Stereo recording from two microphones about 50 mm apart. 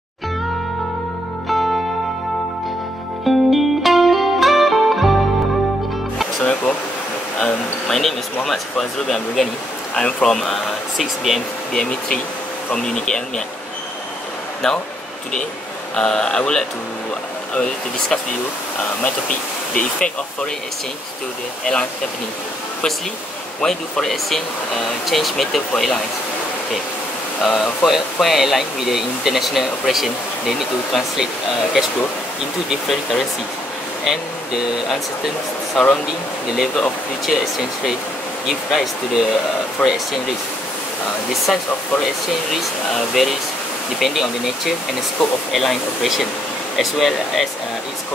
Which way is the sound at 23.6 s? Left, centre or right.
Centre.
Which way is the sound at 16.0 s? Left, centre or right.
Centre.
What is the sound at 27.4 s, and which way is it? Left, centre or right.
Speech, centre.